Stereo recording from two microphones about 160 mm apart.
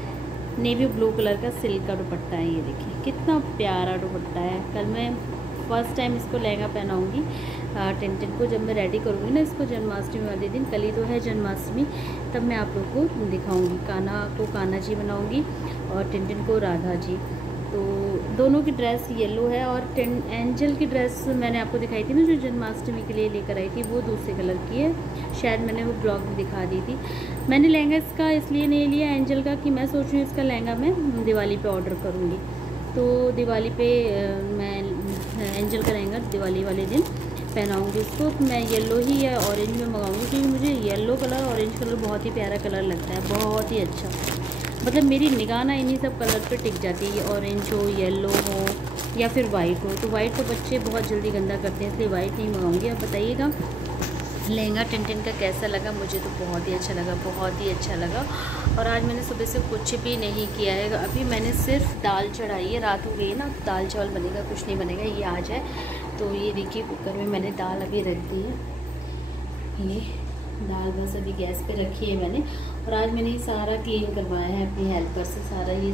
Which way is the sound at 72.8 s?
40° left (ahead or behind).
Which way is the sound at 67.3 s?
10° left (ahead or behind).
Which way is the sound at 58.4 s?
10° right (ahead or behind).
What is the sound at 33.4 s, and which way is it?
Speech, centre (ahead or behind).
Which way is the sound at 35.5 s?
Centre (ahead or behind).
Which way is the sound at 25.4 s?
Centre (ahead or behind).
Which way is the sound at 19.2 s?
5° left (ahead or behind).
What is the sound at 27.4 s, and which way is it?
Speech, centre (ahead or behind).